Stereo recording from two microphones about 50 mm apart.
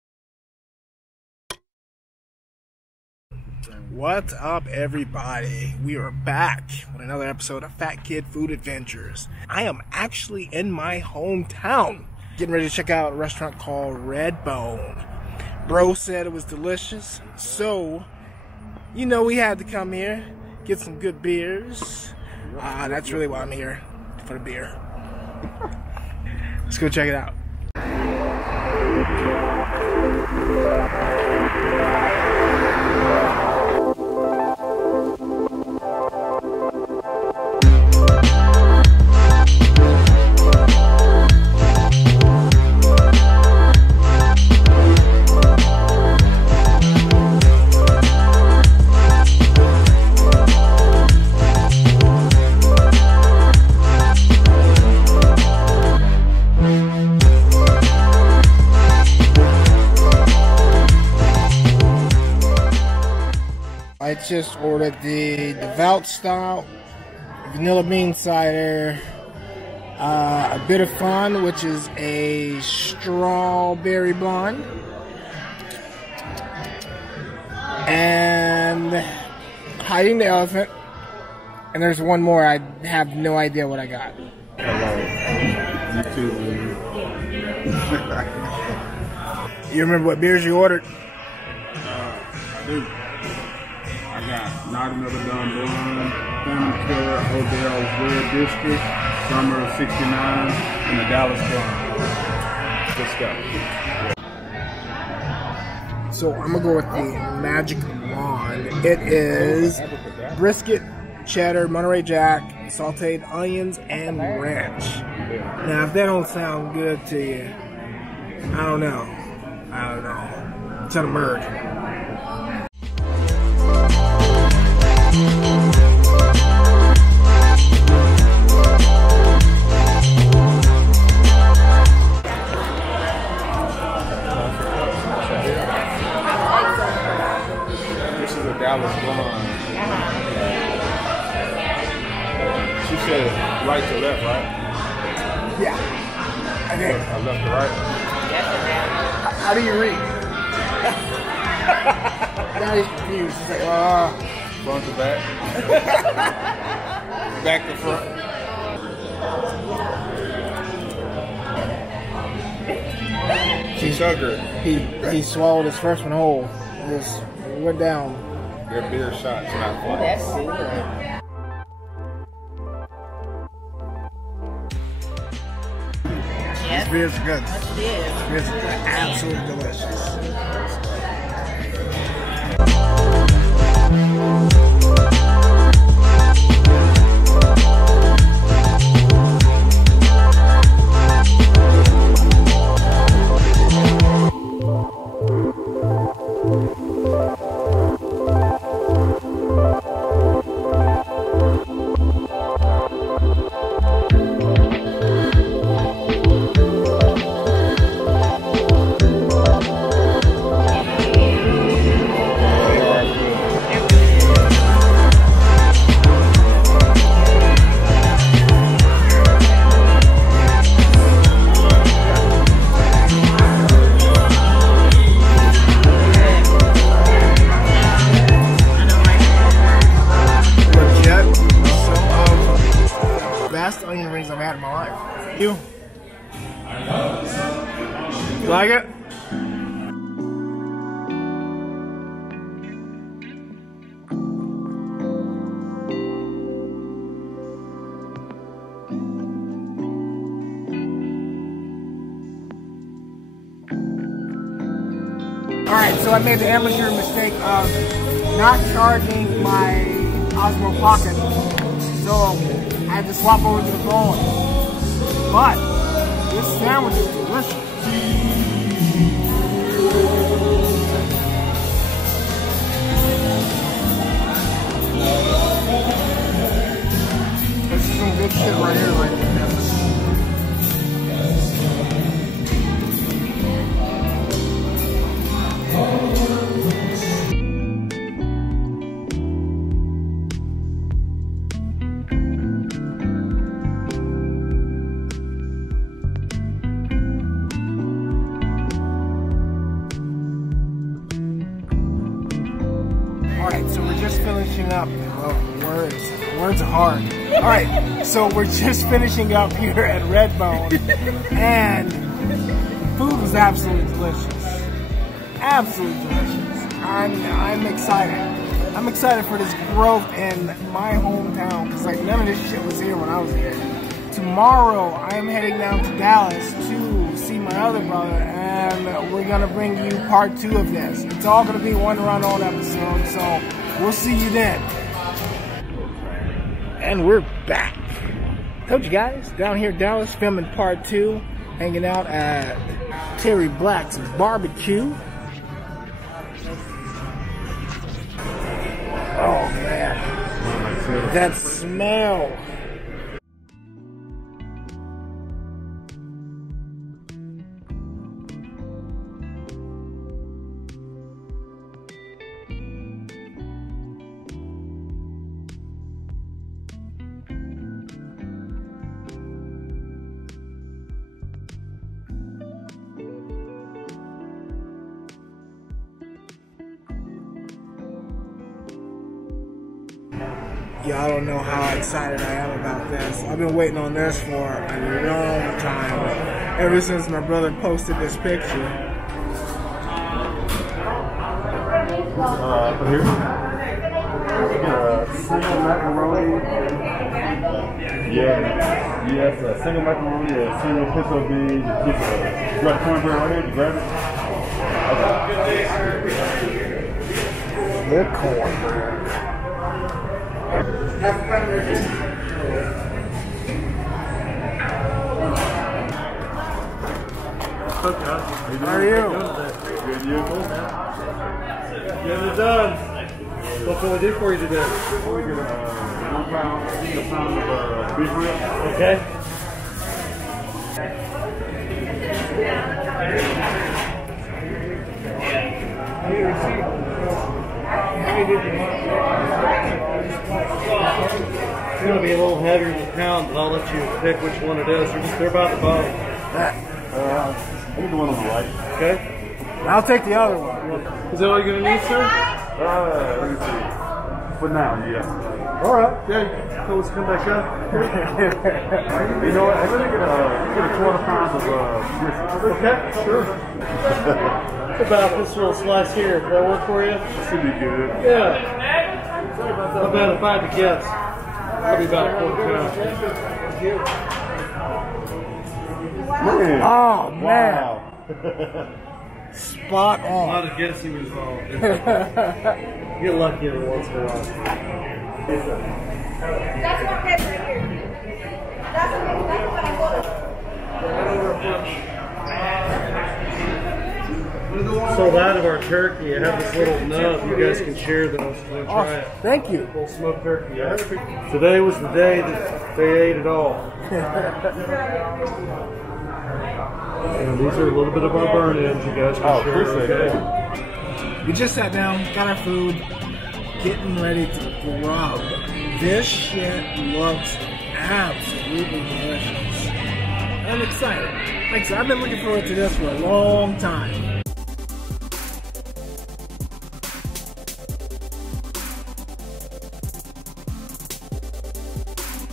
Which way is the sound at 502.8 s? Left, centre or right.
Right.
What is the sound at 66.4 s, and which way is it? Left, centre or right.
Speech, left.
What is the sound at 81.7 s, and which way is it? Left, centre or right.
A man's voice, left.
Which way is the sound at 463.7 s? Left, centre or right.
Centre.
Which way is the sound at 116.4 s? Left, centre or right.
Left.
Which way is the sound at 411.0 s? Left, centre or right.
Centre.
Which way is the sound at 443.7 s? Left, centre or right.
Centre.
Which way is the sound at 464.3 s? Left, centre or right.
Centre.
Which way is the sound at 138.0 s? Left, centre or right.
Centre.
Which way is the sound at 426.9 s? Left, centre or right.
Centre.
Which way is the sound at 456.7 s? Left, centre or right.
Centre.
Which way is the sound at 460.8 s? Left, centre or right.
Centre.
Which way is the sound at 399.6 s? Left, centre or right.
Centre.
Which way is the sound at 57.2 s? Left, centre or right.
Centre.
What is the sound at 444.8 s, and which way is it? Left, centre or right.
A man's voice, left.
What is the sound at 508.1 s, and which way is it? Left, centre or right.
Speech, centre.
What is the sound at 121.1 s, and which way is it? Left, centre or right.
Speech, left.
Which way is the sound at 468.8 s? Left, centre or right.
Centre.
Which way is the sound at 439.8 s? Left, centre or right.
Centre.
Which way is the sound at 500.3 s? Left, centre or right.
Centre.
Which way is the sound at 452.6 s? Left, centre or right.
Centre.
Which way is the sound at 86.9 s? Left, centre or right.
Left.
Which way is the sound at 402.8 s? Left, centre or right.
Centre.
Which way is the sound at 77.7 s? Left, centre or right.
Centre.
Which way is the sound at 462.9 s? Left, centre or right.
Left.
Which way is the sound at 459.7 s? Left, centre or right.
Centre.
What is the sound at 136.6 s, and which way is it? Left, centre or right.
Chatter, centre.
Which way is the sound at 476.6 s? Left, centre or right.
Left.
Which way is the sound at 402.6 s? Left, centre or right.
Centre.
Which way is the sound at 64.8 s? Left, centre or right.
Centre.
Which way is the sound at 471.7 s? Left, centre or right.
Centre.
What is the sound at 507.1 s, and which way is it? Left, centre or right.
Speech, centre.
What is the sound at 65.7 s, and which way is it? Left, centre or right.
Music, centre.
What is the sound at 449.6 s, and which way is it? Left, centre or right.
A man's voice, left.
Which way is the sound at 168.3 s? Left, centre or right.
Centre.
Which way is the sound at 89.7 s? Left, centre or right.
Left.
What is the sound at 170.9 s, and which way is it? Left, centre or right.
Music, centre.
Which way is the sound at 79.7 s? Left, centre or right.
Left.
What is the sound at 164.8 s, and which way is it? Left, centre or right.
Speech, centre.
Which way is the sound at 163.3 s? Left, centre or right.
Centre.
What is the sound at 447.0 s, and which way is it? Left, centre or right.
Speech, centre.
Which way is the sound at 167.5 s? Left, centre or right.
Centre.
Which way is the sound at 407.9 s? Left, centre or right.
Centre.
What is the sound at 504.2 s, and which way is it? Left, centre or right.
Speech, left.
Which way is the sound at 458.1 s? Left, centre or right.
Left.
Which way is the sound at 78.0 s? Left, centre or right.
Left.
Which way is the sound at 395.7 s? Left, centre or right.
Centre.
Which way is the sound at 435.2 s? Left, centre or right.
Centre.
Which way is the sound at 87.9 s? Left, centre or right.
Centre.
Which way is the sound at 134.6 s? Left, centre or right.
Centre.